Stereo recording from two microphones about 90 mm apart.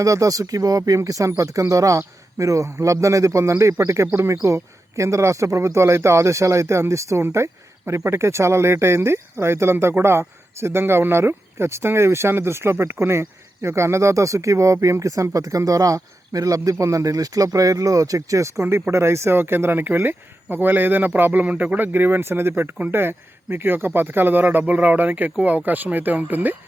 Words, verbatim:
Annadata Sukhibhava PM Kisan పథకం ద్వారా మీరు లబ్ధి అనేది పొందండి. ఇప్పటికెప్పుడు మీకు కేంద్ర రాష్ట్ర ప్రభుత్వాలు అయితే ఆదేశాలు అయితే అందిస్తూ ఉంటాయి. మరి ఇప్పటికే చాలా లేట్ అయింది, రైతులంతా కూడా సిద్ధంగా ఉన్నారు. ఖచ్చితంగా ఈ విషయాన్ని దృష్టిలో పెట్టుకుని ఈ యొక్క అన్నదాత సుఖీభవ పీఎం కిసాన్ పథకం ద్వారా మీరు లబ్ధి పొందండి. లిస్టులో ప్రేయర్లు చెక్ చేసుకోండి. ఇప్పుడే రైతు సేవా కేంద్రానికి వెళ్ళి ఒకవేళ ఏదైనా ప్రాబ్లం ఉంటే కూడా గ్రీవెన్స్ అనేది పెట్టుకుంటే మీకు ఈ యొక్క పథకాల ద్వారా డబ్బులు రావడానికి ఎక్కువ అవకాశం అయితే ఉంటుంది.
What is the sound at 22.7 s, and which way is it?
Speech, 15° right (ahead or behind).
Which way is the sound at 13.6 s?
30° right (ahead or behind).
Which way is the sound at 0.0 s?
40° right (ahead or behind).